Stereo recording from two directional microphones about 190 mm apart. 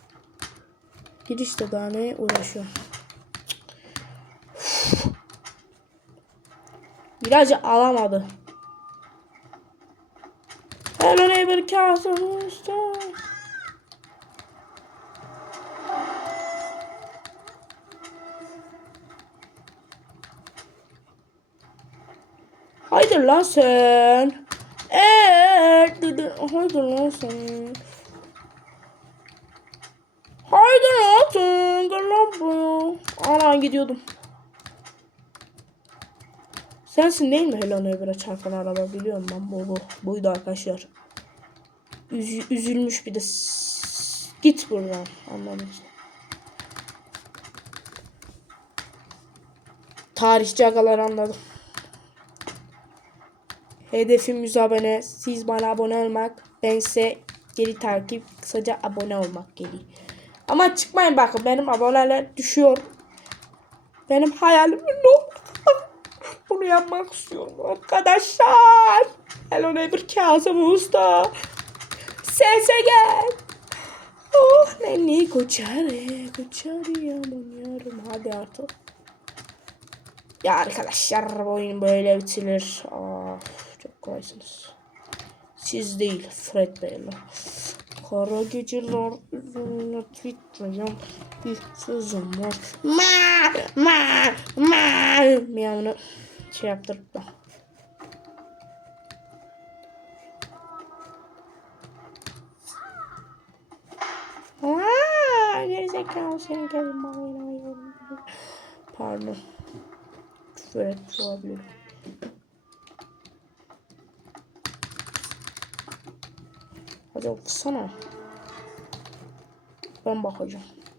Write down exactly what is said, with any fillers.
Gir işte, daha ne uğraşıyor. İlacı alamadı. Hello neighbor castle. Haydi lan sen. Eee, haydi lan sen. Haydi lan sen. Gel lan buraya. Aman gidiyordum. Sensin değil mi Hello Neighbor'a çarpan araba, biliyorum ben, bu bu. Buydu arkadaşlar. Üz üzülmüş bir de. Git buradan. Anladım. Tarihçi agalar anladım. Hedefim yüz abone. Siz bana abone olmak. Bense geri takip. Kısaca abone olmak geliyor. Ama çıkmayın bakın. Benim aboneler düşüyor. Benim hayalim ne? Bunu yapmak istiyorum arkadaşlar. Hello Neighbor Kazım Usta. Sese gel. Oh nenni koçarı. Koçarı yaman yarım. Hadi artık. Ya arkadaşlar, bu oyun böyle bitirir. Aa, çok kolaysınız. Siz değil, Fred Bey'le. Kara geceler üzerine titreyen bir sözüm var. Ma ma ma miyavını şey yaptırıp da. Aaa gerizekalı seni gelin bana. Pardon. Küfür etmiş olabilirim. Hadi okusana. Ben bakacağım.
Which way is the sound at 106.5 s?
10° left (ahead or behind).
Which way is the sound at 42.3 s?
10° left (ahead or behind).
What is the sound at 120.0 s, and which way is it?
Speech, 15° left (ahead or behind).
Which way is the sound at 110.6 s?
10° left (ahead or behind).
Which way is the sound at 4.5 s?
15° left (ahead or behind).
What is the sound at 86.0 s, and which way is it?
Speech, 10° left (ahead or behind).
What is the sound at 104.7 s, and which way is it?
Babbling, 15° left (ahead or behind).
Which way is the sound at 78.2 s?
10° left (ahead or behind).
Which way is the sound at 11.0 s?
15° left (ahead or behind).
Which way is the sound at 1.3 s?
10° left (ahead or behind).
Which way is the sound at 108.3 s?
15° left (ahead or behind).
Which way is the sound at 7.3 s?
10° left (ahead or behind).